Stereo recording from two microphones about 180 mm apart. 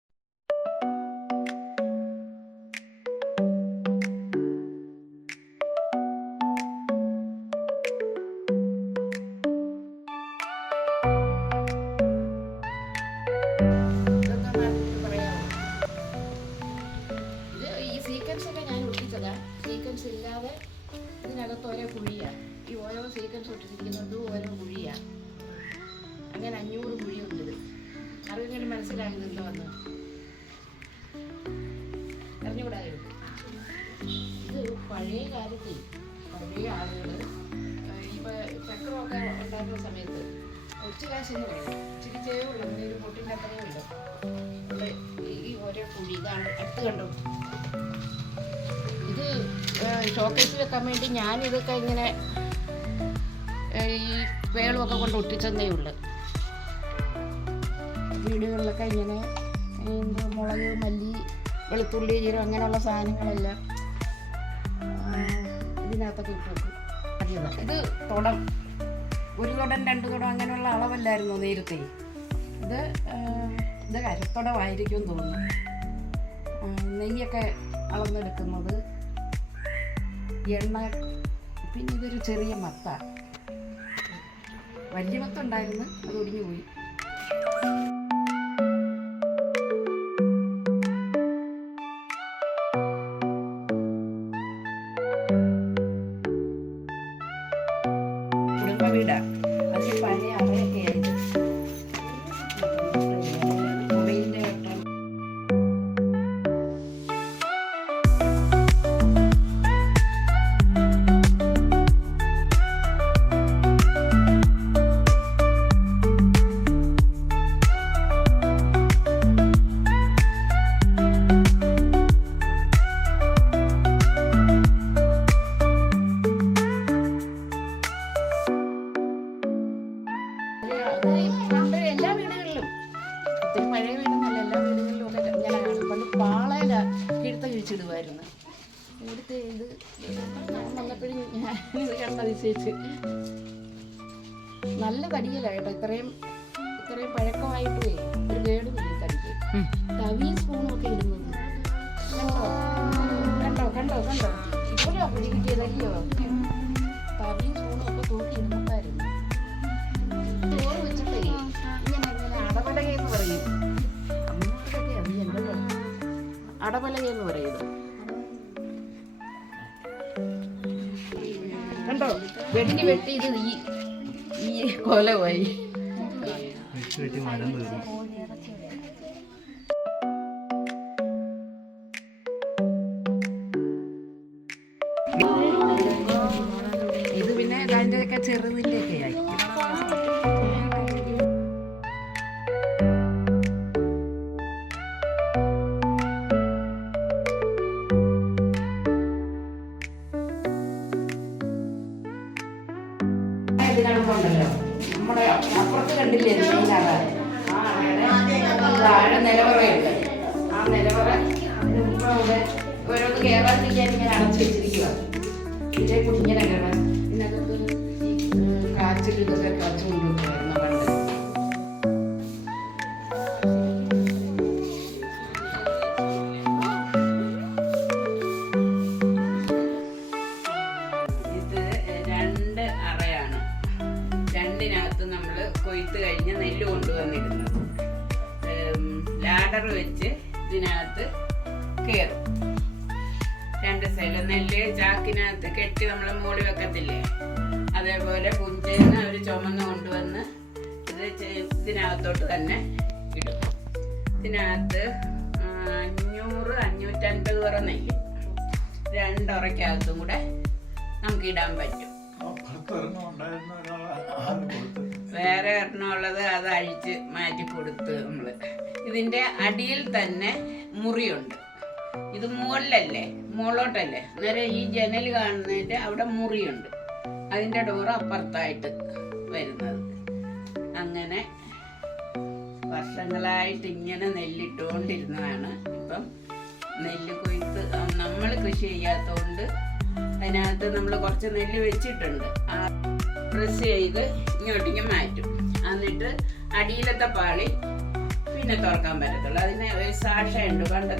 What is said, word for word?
സീക്വൻസൊക്കെ ഞാൻ ഒട്ടിച്ചതാ. സീക്വൻസ് ഇല്ലാതെ ഇതിനകത്ത് ഓരോ കുഴിയാണ്. ഈ ഓരോ സീക്വൻസ് ഒട്ടിച്ചിരിക്കുന്നത് ഓരോ കുഴിയാണ്. അങ്ങനെ അഞ്ഞൂറ് കുഴിയുണ്ട്. ഇത് അറിവിങ്ങനെ മനസ്സിലാകുന്നുണ്ടോ എന്ന് അറിഞ്ഞുകൂടാതെ. ഇത് പഴയ കാലത്ത് പഴയ ആളുകൾ ഇപ്പോൾ ചക്രമൊക്കെ ഉണ്ടാക്കുന്ന സമയത്ത് ഒച്ചുകാശെന്ന് പറയും. ഇച്ചിരി ചേവുള്ളൂ, ഒരു പൊട്ടിൻ്റെ അത്രയും ഉള്ളു. ഇവിടെ ഈ ഓരോ കുഴി ഇതാണ്. അടുത്ത് കണ്ടോ, ഇത് ഷോക്കേസ് വെക്കാൻ വേണ്ടി ഞാനിതൊക്കെ ഇങ്ങനെ ഈ വേളുമൊക്കെ കൊണ്ട് ഒട്ടിച്ചതേ ഉള്ളു. വീടുകളിലൊക്കെ ഇങ്ങനെ എന്ത് മുളക്, മല്ലി, വെളുത്തുള്ളി, ജീരം അങ്ങനെയുള്ള സാധനങ്ങളെല്ലാം ഇതിനകത്തൊക്കെ ഇട്ട് വെക്കും. ഇത് തുടം, ഒരു തുടം രണ്ട് തുടം അങ്ങനെയുള്ള അളവല്ലായിരുന്നു നേരത്തെ. ഇത് ഇത് അരത്തടമായിരിക്കും തോന്നുന്നു. നെയ്യൊക്കെ അളന്നെടുക്കുന്നത്, എണ്ണ. പിന്നെ ഇതൊരു ചെറിയ മത്ത, വലിയ മത്ത ഉണ്ടായിരുന്നു, അത് ഒടിഞ്ഞു പോയി. കുടുംബ വീടാ, അതിന് പഴയ അറയൊക്കെ ആയിട്ട് മൊബൈലിൻ്റെ ഘട്ടം. എല്ലാ വീടുകളിലും, ഒത്തിരി പഴയ വീടൊന്നുമല്ല, എല്ലാ വീടുകളിലും ഒക്കെ ഇങ്ങനെ കാണും. പണ്ട് പാളയില കിഴുത്ത കിഴിച്ചിടുമായിരുന്നു. ഇവിടുത്തെ ഇത് ഞാൻ വന്നപ്പോഴും ഞാൻ ഇത് കണ്ടതിശയിച്ച്. നല്ല തടിയല്ല കേട്ടോ, ഇത്രയും ഇത്രയും പഴക്കമായിട്ടേ ഒരു കേടുമില്ല തടിക്ക്. തവി സ്പൂണൊക്കെ ഇടുന്നത് കണ്ടോ കണ്ടോ കണ്ടോ കണ്ടോ ഇപ്പോഴോ പിടി കിട്ടിയതല്ലയോ. തവി സ്പൂണൊക്കെ തൂക്കി ഇടുന്നതായിരുന്നു. ചോറ് വെച്ചിട്ടേ ഇങ്ങനെ ഇങ്ങനെ അടപലകയെന്ന് പറയും. അമ്മമാർക്കൊക്കെ അറിയാം കേട്ടോ, അടപലകയെന്ന് പറയുന്നത്. കണ്ടോ വെട്ടി വെട്ടി ഇത് ഈ ഈ കൊലമായി വെട്ടി വെട്ടി മരം തീർന്നു. ഇത് പിന്നെ അതിൻ്റെ ഒക്കെ ചെറുതിൻ്റെ ഒക്കെ ആയി. ഇത് കണക്കുണ്ടല്ലോ നമ്മുടെ അപ്പുറത്ത് കണ്ടില്ലേ താഴെ നിലവറയുണ്ട്. ആ നിലവറ അതിന് മുമ്പ് അവിടെ ഓരോന്ന് കയറാതിരിക്കാൻ ഇങ്ങനെ അടച്ചു വെച്ചിരിക്കുക. ഇതിലെ കൂടി ഇങ്ങനെ കയറാൻ ഇതിനകത്ത് ഈ കാച്ചിൽ ഇതൊക്കെ കാച്ചു കൊണ്ടുവരുന്നു പണ്ട്. ഇത് രണ്ട് അറയാണ്. രണ്ടിനകത്ത് നമ്മൾ കൊയ്ത്ത് കഴിഞ്ഞ് നെല്ല് കൊണ്ടുവന്നിരുന്നത് ലാഡർ വെച്ച് ഇതിനകത്ത് കയറും. രണ്ട് സൈഡ് നെല്ല് ചാക്കിനകത്ത് കെട്ടി നമ്മൾ മൂടി വെക്കത്തില്ലേ, അതേപോലെ പുഞ്ചേന്ന് അവർ ചുമന്ന് കൊണ്ടുവന്ന് ഇത് ഇതിനകത്തോട്ട് തന്നെ ഇടും. ഇതിനകത്ത് അഞ്ഞൂറ് അഞ്ഞൂറ്റൻപത് വരെ നെല്ല് രണ്ടുറയ്ക്കകത്തും കൂടെ നമുക്ക് ഇടാൻ പറ്റും. വേറെ ഒരെണ്ണമുള്ളത് അത് അഴിച്ച് മാറ്റി കൊടുത്ത് നമ്മൾ. ഇതിൻ്റെ അടിയിൽ തന്നെ മുറിയുണ്ട്. ഇത് മുകളിലല്ലേ, മുകളോട്ടല്ലേ, അന്നേരം ഈ ജനൽ കാണുന്നതിൻ്റെ അവിടെ മുറിയുണ്ട്. അതിൻ്റെ ഡോറ് അപ്പുറത്തായിട്ട് വരുന്നത്. അങ്ങനെ വർഷങ്ങളായിട്ട് ഇങ്ങനെ നെല്ലിട്ടുകൊണ്ടിരുന്നതാണ്. ഇപ്പം നെല്ല് കൊയ്ത്ത് നമ്മൾ കൃഷി ചെയ്യാത്തതുകൊണ്ട് അതിനകത്ത് നമ്മൾ കുറച്ച് നെല്ല് വെച്ചിട്ടുണ്ട്. ആ പ്രസ് ചെയ്ത് ഇങ്ങോട്ടേക്ക് മാറ്റും. എന്നിട്ട് അടിയിലത്തെ പാളി പിന്നെ തുറക്കാൻ പറ്റത്തുള്ളൂ. അതിന് ഒരു സാക്ഷയുണ്ട്. പണ്ട്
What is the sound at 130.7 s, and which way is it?
Music, centre (ahead or behind).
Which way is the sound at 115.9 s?
Centre (ahead or behind).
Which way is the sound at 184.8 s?
Centre (ahead or behind).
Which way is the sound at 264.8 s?
Centre (ahead or behind).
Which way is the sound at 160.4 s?
Centre (ahead or behind).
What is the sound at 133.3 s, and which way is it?
Music, centre (ahead or behind).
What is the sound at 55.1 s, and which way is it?
Music, 25° left (ahead or behind).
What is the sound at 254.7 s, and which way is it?
Music, centre (ahead or behind).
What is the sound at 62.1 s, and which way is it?
Music, 40° left (ahead or behind).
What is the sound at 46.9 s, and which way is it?
Music, 30° left (ahead or behind).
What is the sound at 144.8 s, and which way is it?
Speech, centre (ahead or behind).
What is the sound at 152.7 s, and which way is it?
Music, centre (ahead or behind).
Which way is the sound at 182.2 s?
Centre (ahead or behind).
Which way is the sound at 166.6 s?
5° right (ahead or behind).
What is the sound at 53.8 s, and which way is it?
Music, 20° left (ahead or behind).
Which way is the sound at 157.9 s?
Centre (ahead or behind).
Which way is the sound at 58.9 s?
Centre (ahead or behind).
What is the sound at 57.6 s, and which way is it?
Music, centre (ahead or behind).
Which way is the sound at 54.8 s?
Centre (ahead or behind).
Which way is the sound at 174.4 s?
5° right (ahead or behind).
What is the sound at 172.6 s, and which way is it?
Speech, 10° right (ahead or behind).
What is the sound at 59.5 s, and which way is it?
Music, centre (ahead or behind).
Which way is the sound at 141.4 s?
Centre (ahead or behind).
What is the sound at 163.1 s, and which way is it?
Music, centre (ahead or behind).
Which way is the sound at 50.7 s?
15° left (ahead or behind).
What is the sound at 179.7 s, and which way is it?
Music, centre (ahead or behind).